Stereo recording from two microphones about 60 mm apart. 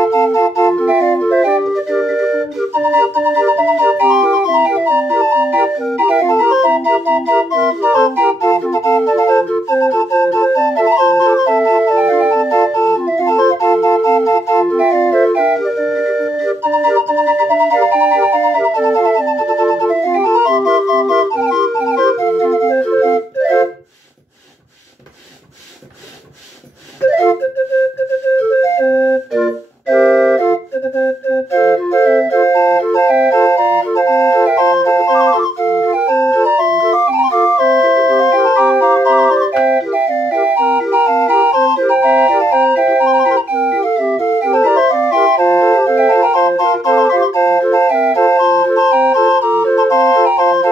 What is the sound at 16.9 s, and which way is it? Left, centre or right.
Music, right.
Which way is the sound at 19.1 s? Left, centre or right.
Centre.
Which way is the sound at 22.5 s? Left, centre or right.
Left.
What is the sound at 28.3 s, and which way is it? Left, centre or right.
Music, left.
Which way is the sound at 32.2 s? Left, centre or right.
Left.